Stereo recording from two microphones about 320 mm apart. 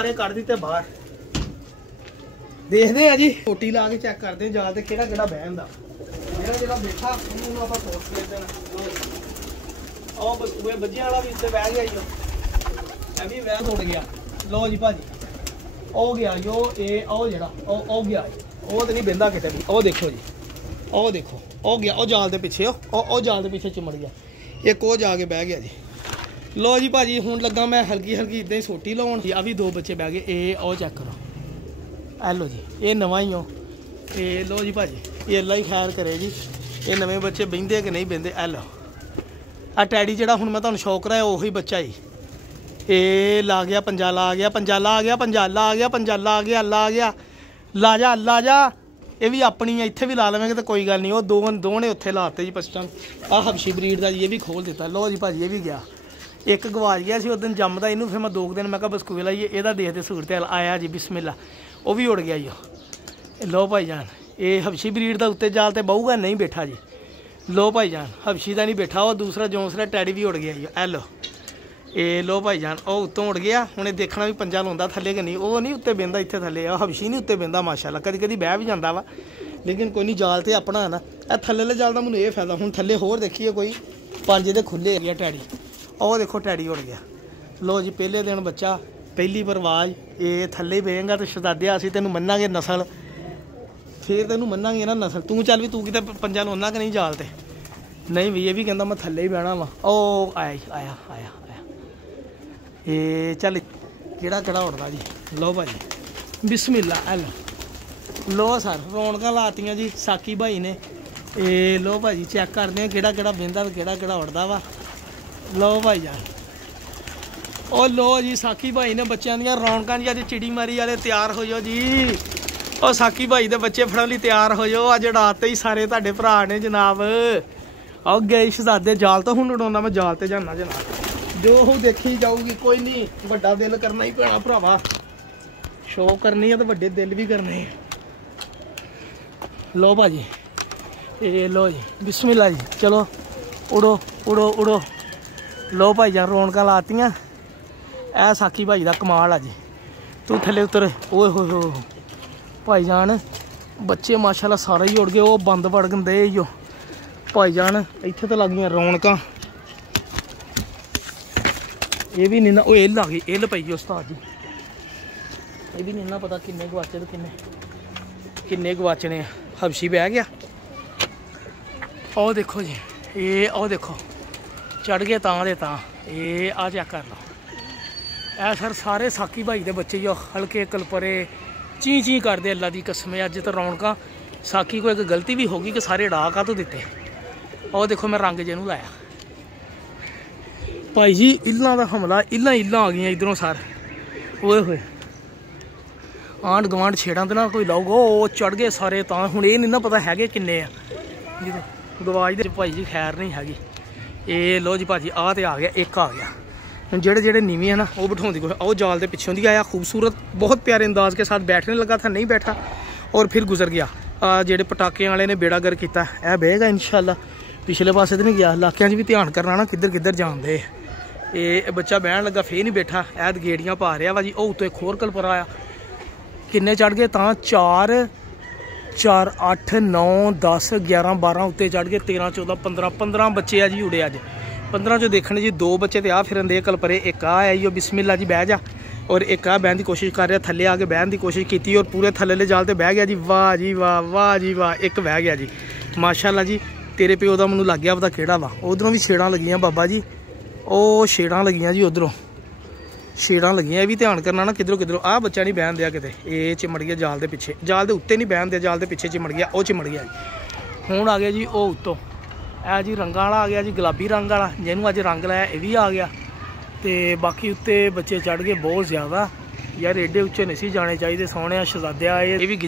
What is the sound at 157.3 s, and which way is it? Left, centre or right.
Speech, centre.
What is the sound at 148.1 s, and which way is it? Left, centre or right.
Speech, centre.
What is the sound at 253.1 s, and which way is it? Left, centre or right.
Speech, centre.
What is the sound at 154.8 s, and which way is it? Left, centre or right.
Speech, right.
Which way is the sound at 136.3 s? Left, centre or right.
Right.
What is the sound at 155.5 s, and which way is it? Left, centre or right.
Speech, centre.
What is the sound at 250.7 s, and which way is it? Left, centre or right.
Speech, centre.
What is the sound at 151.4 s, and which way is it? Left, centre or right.
Speech, right.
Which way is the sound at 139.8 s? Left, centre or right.
Right.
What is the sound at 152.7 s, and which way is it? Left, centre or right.
Speech, centre.